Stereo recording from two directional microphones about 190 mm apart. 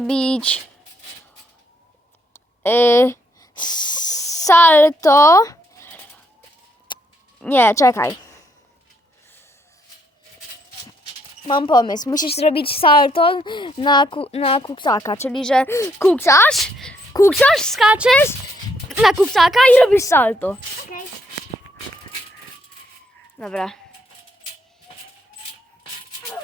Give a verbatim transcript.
robić yy, salto. Nie, czekaj. Mam pomysł. Musisz zrobić salto na, ku, na kuksaka, czyli że kuksasz, kuksasz, skaczesz na kuksaka i robisz salto. Okay. Dobra.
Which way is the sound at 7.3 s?
10° left (ahead or behind).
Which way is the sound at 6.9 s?
25° left (ahead or behind).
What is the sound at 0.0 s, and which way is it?
Speech, 5° left (ahead or behind).